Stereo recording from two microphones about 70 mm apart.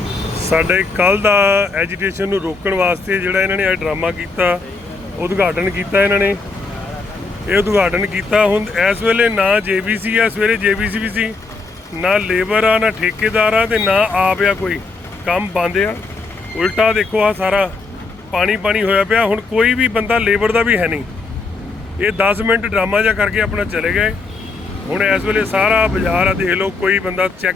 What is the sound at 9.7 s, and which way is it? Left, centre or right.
Speech, right.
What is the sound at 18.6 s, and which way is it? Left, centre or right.
Speech, centre.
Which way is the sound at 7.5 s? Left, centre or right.
Right.